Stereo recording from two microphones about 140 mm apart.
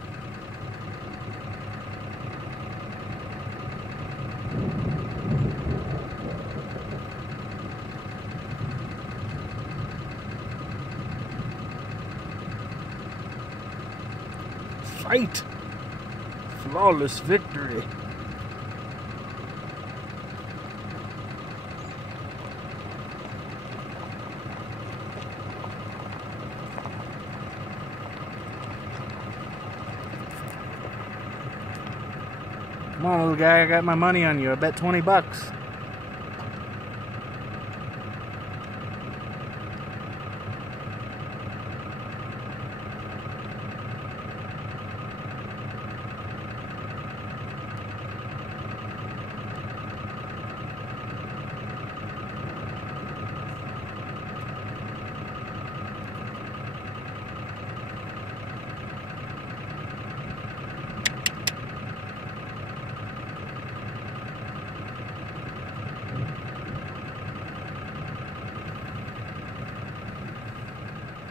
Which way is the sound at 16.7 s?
20° right (ahead or behind).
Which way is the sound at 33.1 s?
20° right (ahead or behind).